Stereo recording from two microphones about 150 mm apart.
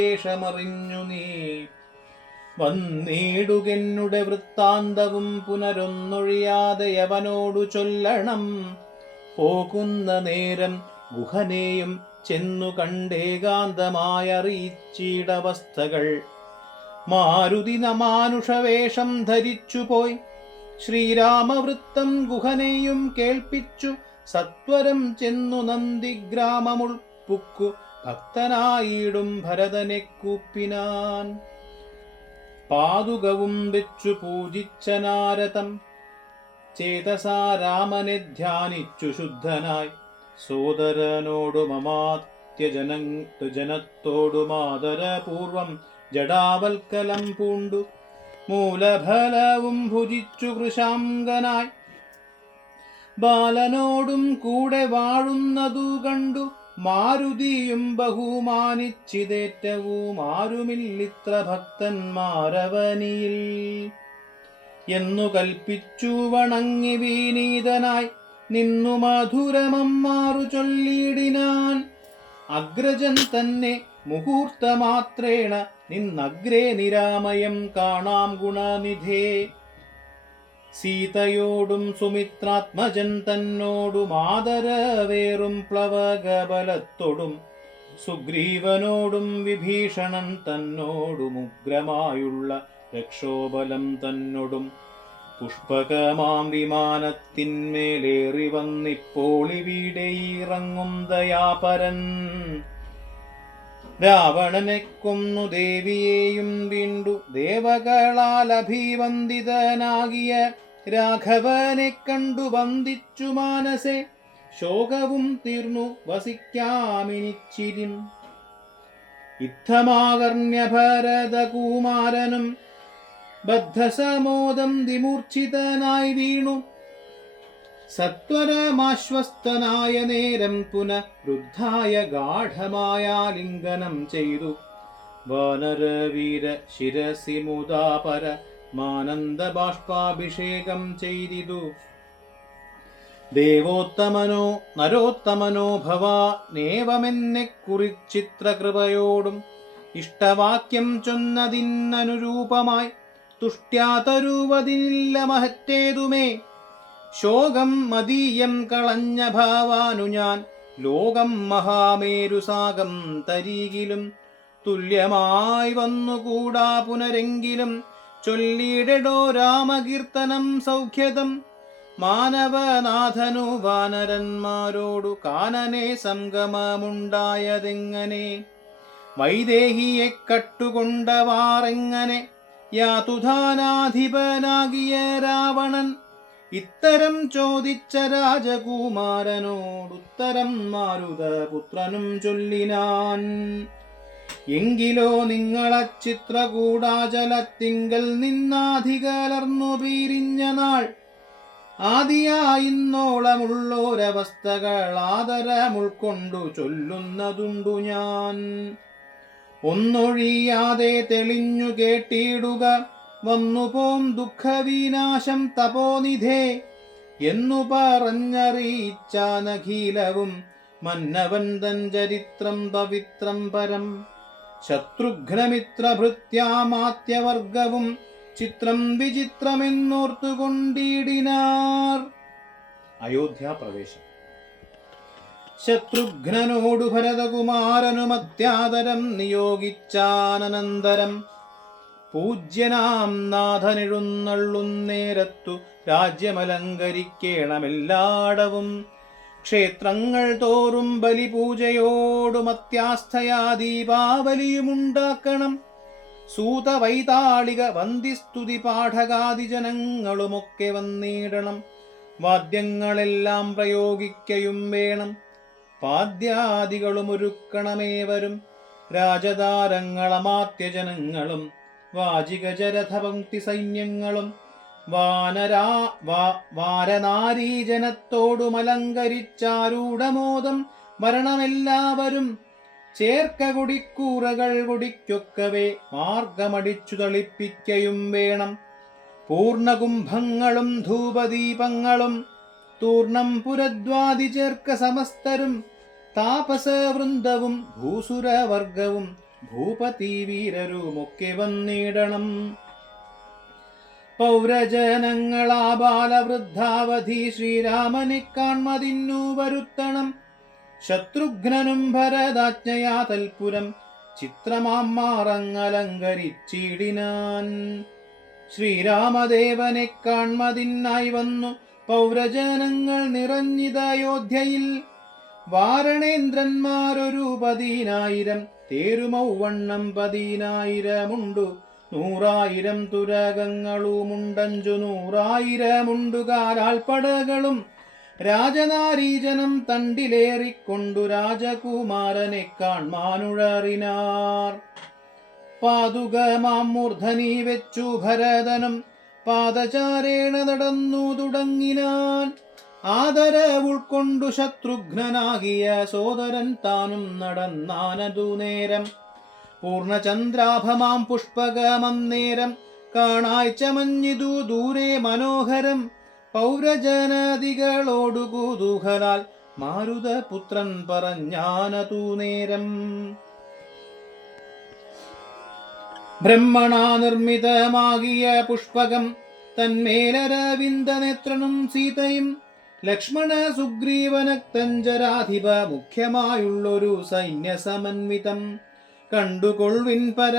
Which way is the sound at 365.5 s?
25° right (ahead or behind).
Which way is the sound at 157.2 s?
20° right (ahead or behind).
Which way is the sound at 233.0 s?
25° right (ahead or behind).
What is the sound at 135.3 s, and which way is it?
Music, 30° right (ahead or behind).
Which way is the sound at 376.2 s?
30° right (ahead or behind).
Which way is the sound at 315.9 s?
30° right (ahead or behind).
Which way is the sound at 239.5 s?
15° right (ahead or behind).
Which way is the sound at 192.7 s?
30° right (ahead or behind).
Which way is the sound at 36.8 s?
30° right (ahead or behind).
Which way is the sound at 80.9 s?
30° right (ahead or behind).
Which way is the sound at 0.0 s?
30° right (ahead or behind).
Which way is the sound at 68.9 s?
30° right (ahead or behind).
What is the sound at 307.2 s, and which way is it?
Music, 30° right (ahead or behind).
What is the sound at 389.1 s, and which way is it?
Speech, 25° right (ahead or behind).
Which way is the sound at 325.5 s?
30° right (ahead or behind).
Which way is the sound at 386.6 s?
30° right (ahead or behind).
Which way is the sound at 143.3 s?
20° right (ahead or behind).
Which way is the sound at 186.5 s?
15° right (ahead or behind).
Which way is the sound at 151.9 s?
20° right (ahead or behind).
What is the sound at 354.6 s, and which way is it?
Mantra, 30° right (ahead or behind).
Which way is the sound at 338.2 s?
35° right (ahead or behind).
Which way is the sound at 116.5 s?
30° right (ahead or behind).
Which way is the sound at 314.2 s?
30° right (ahead or behind).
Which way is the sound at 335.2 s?
30° right (ahead or behind).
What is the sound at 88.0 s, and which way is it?
Music, 30° right (ahead or behind).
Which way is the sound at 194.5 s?
25° right (ahead or behind).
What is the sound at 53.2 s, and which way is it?
Music, 35° right (ahead or behind).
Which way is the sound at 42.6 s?
30° right (ahead or behind).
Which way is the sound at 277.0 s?
25° right (ahead or behind).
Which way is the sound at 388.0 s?
30° right (ahead or behind).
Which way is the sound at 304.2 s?
30° right (ahead or behind).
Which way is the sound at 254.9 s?
20° right (ahead or behind).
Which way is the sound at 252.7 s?
20° right (ahead or behind).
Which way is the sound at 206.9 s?
20° right (ahead or behind).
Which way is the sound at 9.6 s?
25° right (ahead or behind).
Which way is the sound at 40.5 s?
30° right (ahead or behind).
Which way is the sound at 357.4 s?
30° right (ahead or behind).